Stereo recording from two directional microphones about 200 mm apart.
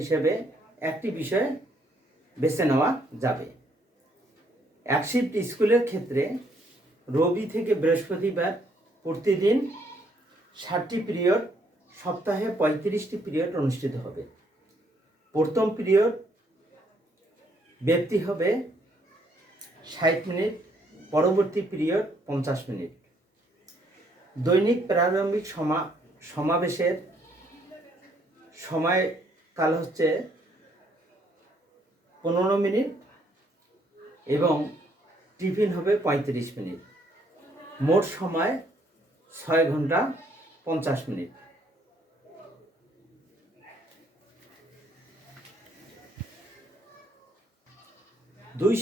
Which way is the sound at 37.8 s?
10° right (ahead or behind).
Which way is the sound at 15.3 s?
15° right (ahead or behind).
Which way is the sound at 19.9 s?
20° right (ahead or behind).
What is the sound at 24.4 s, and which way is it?
Speech, 20° right (ahead or behind).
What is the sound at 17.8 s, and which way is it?
Speech, 15° right (ahead or behind).